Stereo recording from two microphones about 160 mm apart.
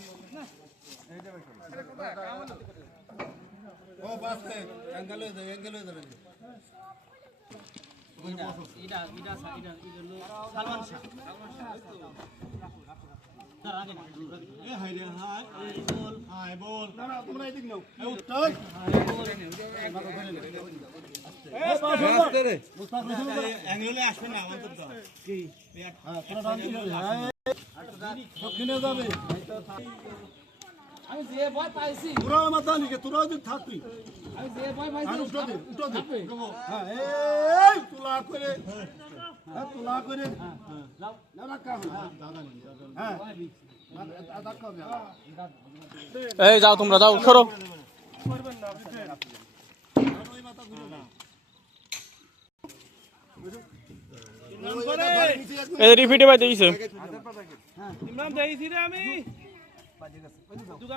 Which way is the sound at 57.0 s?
10° left (ahead or behind).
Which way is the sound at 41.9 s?
35° right (ahead or behind).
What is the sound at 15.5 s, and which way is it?
Speech, 10° right (ahead or behind).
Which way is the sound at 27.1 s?
5° right (ahead or behind).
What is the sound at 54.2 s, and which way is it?
Speech, 55° right (ahead or behind).